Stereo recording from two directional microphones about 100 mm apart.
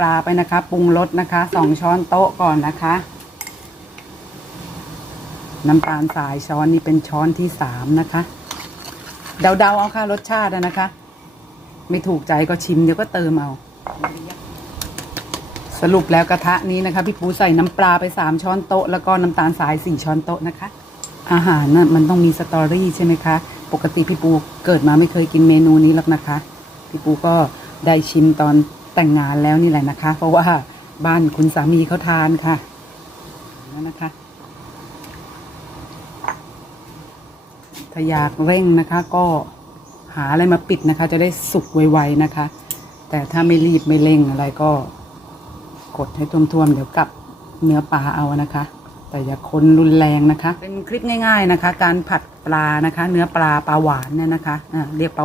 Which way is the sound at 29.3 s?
30° left (ahead or behind).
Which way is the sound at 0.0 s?
35° left (ahead or behind).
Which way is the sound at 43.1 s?
30° left (ahead or behind).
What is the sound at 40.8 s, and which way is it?
Speech, 50° left (ahead or behind).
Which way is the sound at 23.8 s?
40° left (ahead or behind).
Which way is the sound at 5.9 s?
35° left (ahead or behind).